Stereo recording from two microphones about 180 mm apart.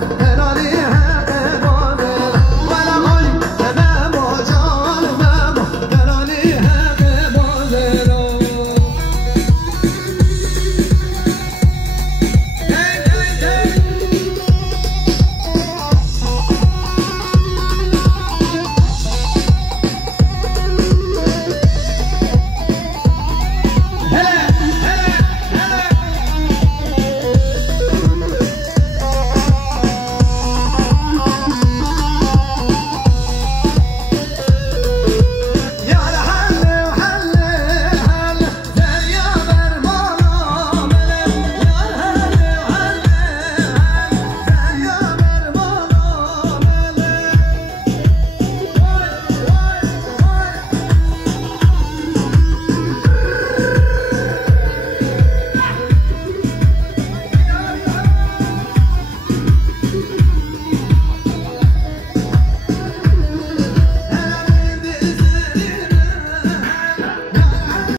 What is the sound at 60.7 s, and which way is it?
Music, 40° right (ahead or behind).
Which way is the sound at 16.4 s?
10° left (ahead or behind).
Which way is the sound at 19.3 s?
5° right (ahead or behind).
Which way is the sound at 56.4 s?
50° right (ahead or behind).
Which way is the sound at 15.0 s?
25° left (ahead or behind).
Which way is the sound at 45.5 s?
30° right (ahead or behind).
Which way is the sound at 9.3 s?
70° left (ahead or behind).